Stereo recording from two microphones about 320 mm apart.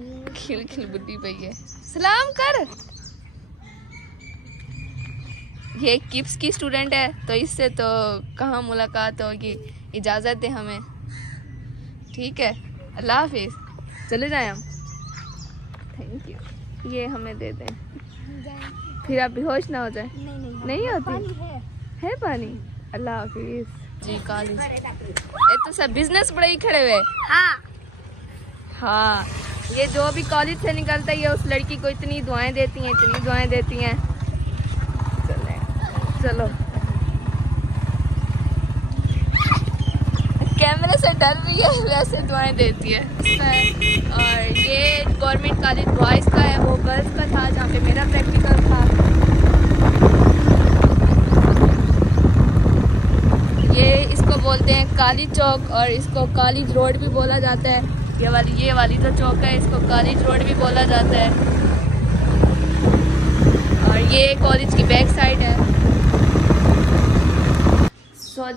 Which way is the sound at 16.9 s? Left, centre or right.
Centre.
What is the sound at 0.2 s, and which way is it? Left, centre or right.
A woman's voice, centre.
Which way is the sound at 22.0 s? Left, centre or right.
Centre.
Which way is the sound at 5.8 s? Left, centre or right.
Centre.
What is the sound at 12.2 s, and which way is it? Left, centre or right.
A woman's voice, centre.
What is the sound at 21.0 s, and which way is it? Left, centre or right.
Speech, left.